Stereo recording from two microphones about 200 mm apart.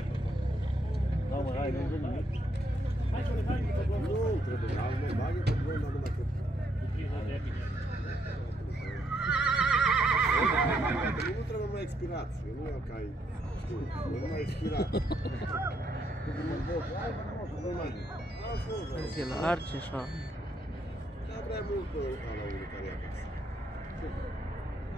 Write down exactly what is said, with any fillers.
Nu trebuie numai expirație, nu e ca ai, știu, nu numai expirație. Nu mai. E larg așa. Dar prea mult pe ala unul care e acasă.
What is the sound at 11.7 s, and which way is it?
Speech, 55° left (ahead or behind).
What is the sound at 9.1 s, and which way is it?
Neigh, 5° right (ahead or behind).